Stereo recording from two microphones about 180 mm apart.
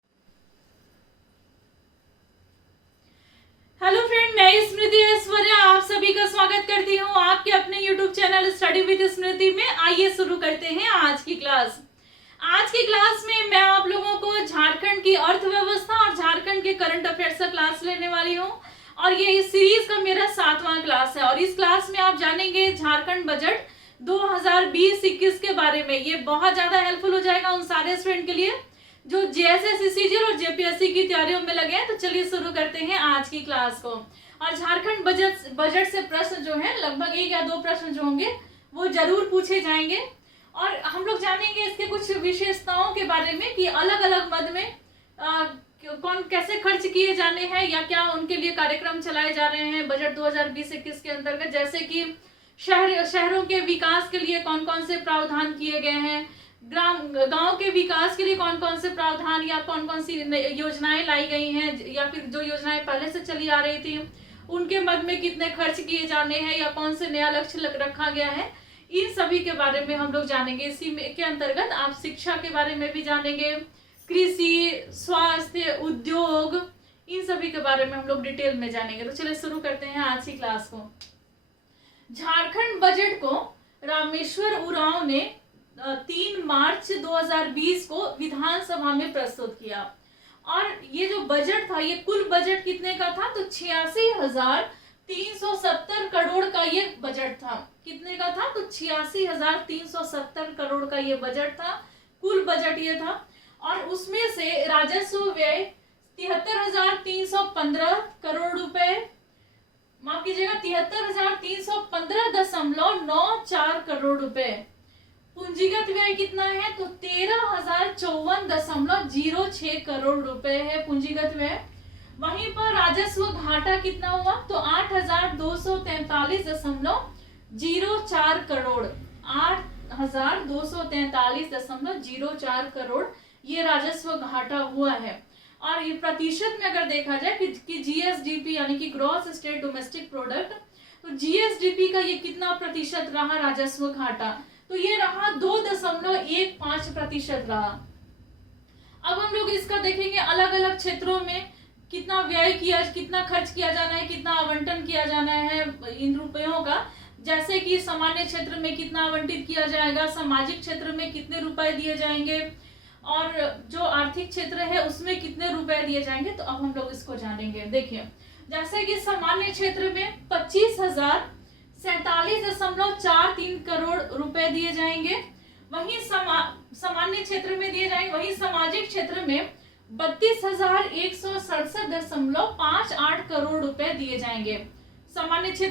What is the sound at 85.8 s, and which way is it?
A woman's voice, 15° right (ahead or behind).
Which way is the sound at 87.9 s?
15° right (ahead or behind).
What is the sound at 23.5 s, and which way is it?
A woman's voice, centre (ahead or behind).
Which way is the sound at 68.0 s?
5° right (ahead or behind).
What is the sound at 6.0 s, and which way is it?
Speech, centre (ahead or behind).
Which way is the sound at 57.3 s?
5° right (ahead or behind).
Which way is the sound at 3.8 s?
Centre (ahead or behind).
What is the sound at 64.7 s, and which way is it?
A woman's voice, 5° right (ahead or behind).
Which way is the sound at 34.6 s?
Centre (ahead or behind).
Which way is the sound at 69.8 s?
Centre (ahead or behind).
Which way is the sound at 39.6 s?
15° right (ahead or behind).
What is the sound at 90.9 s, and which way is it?
A woman's voice, 15° right (ahead or behind).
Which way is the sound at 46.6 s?
Centre (ahead or behind).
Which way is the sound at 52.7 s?
5° right (ahead or behind).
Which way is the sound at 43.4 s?
15° right (ahead or behind).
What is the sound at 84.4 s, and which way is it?
A woman's voice, 15° right (ahead or behind).